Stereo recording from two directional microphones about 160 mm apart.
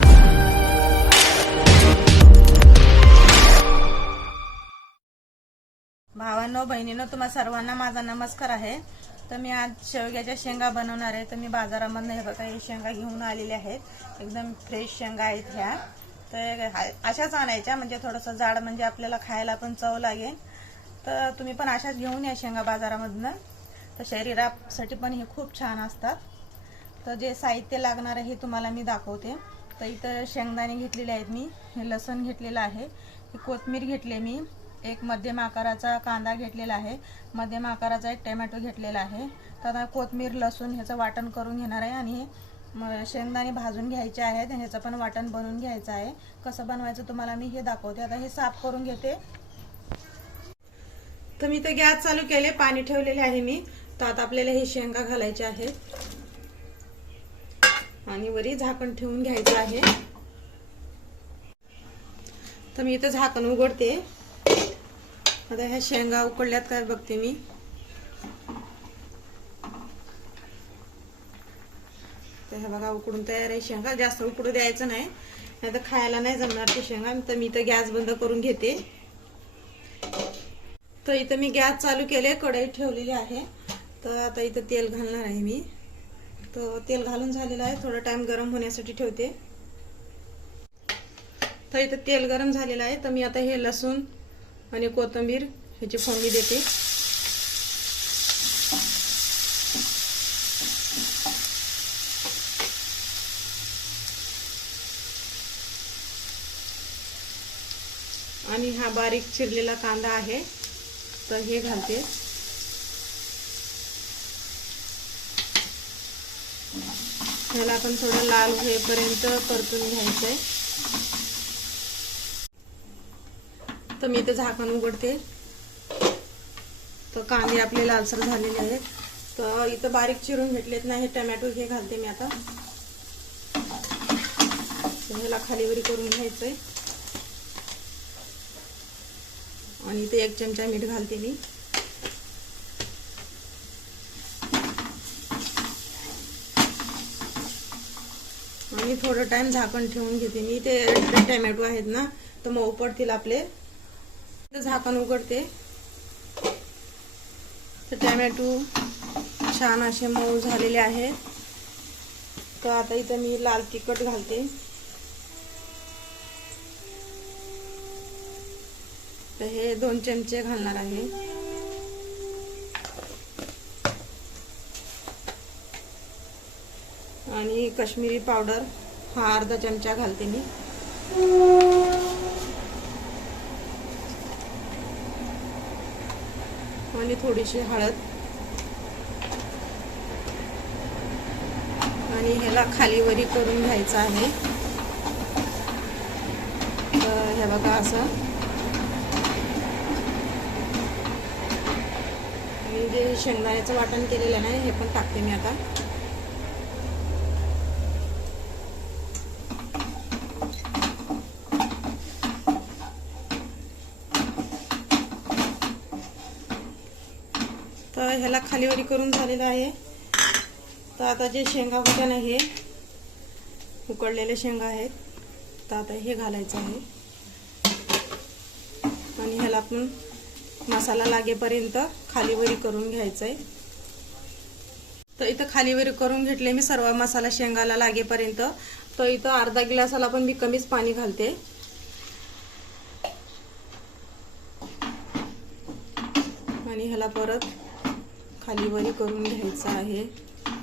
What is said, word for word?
भावांनो बहिणींनो, तुम्हा सर्वांना माझा नमस्कार आहे। तर मी आज शेवग्याच्या शेंगा बनवणार आहे। तर मी बाजारामधून हे बघा, हे शेंगा घेऊन आलेले आहेत। एकदम फ्रेश शेंगा आहेत ह्या। तर अशाच आणायच्या, म्हणजे थोडंसं जाड, म्हणजे आपल्याला खायला पण चव लागेल। तर तुम्ही पण अशाच घेऊन या शेंगा बाजारामधून। तर शरीरासाठी पण हे खूप छान असतात। तर जे साहित्य लागणार आहे हे तुम्हाला मी दाखवते। तर इथं शेंगदाणे घेतलेले आहेत मी, हे लसूण घेतलेलं आहे, हे कोथिंबीर घेतले मी, एक मध्यम आकाराचा कांदा घेतलेला आहे, मध्यम आकाराचा एक टोमॅटो घेतलेला आहे। तर आता कोथिंबीर लसूण ह्याचं वाटण करून घेणार आहे आणि हे शेंगदाणे भाजून घ्यायचे आहेत आणि ह्याचं पण वाटण बनवून घ्यायचं आहे। कसं बनवायचं तुम्हाला मी हे दाखवते। आता हे साफ करून घेते। तर मी ते गॅस चालू केले, पाणी ठेवलेले आहे मी। तर आता आपल्याला हे शेंगा घालायचे आहेत आणि वरी झाकण ठेवून घ्यायचं आहे। तर मी इथं झाकण उघडते। आता ह्या शेंगा उकडल्यात काय बघते मी। तर हे बघा उकडून तयार आहे शेंगा। जास्त उकडू द्यायचं नाही, नाही तर खायला नाही जमणार ते शेंगा। तर मी इथं गॅस बंद करून घेते। तर इथं मी गॅस चालू केले, कढई ठेवलेली आहे। तर आता इथं तेल घालणार आहे मी। तर तेल घालून झालेलं आहे, थोडा टाइम गरम होण्यासाठी ठेवते। तर इथं तेल गरम झालेलं आहे। तर मी आता हे लसूण आणि कोथिंबीर ह्याची फोडणी देते। आणि हा बारीक चिरलेला कांदा आहे, तर हे घालते। ह्याला आपण थोडं लाल होईपर्यंत परतून घ्यायचंय। तर मी ते झाकण उघडते। तर कांदे आपले लालसर झालेले आहेत। तर इथं बारीक चिरून घेतलेत ना हे टोमॅटो, हे घालते मी आता। ह्याला खालीवरी करून घ्यायचंय आणि इथे एक चमचा मीठ घालते मी। आणि थोडं टाइम झाकण ठेवून घेते मी। ते टोमॅटो आहेत ना तर मऊ पडतील आपले। झाकण उघडते। तर टोमॅटो छान असे मऊ झालेले आहेत। तर आता इथे मी लाल तिखट घालते तर हे दोन चमचे घालणार आहे। आणि काश्मीरी पावडर हा अर्धा चमचा घालते मी। आणि थोडीशी हळद आणि ह्याला खालीवरी करून घ्यायचं आहे। तर हे बघा असं। आणि जे शेंगदाण्याचं वाटण केलेलं आहे हे पण टाकते मी आता। तर ह्याला खालीवरी करून झालेलं आहे। तर आता जे शेंगा होत्या ना हे उकडलेले शेंगा आहेत, तर आता हे घालायचं आहे आणि ह्याला आपण मसाला लागेपर्यंत खालीवरी करून घ्यायचं आहे। तर इथं खालीवरी करून घेतले मी सर्व मसाला शेंगाला लागेपर्यंत। तर इथं अर्धा ग्लासाला पण मी कमीच पाणी घालते। आणि ह्याला परत खालीवरी करून घ्यायचं आहे।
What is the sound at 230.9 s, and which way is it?
A woman's voice, 50° right (ahead or behind).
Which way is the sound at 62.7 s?
55° right (ahead or behind).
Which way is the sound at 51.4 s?
45° right (ahead or behind).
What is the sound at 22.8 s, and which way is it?
A woman's voice, 10° left (ahead or behind).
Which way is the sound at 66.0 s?
60° right (ahead or behind).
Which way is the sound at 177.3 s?
40° right (ahead or behind).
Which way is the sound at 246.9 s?
45° right (ahead or behind).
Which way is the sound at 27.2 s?
15° left (ahead or behind).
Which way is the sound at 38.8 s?
10° left (ahead or behind).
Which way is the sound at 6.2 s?
10° left (ahead or behind).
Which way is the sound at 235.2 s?
50° right (ahead or behind).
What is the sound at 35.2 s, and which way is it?
A woman's voice, 10° left (ahead or behind).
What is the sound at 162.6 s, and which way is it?
Speech, 30° right (ahead or behind).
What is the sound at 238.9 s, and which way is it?
A woman's voice, 30° right (ahead or behind).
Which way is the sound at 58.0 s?
45° right (ahead or behind).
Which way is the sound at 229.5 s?
50° right (ahead or behind).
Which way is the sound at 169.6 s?
50° right (ahead or behind).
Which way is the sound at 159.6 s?
55° right (ahead or behind).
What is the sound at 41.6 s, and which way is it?
A woman's voice, 10° left (ahead or behind).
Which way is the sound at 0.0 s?
10° left (ahead or behind).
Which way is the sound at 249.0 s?
45° right (ahead or behind).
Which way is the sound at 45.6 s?
20° left (ahead or behind).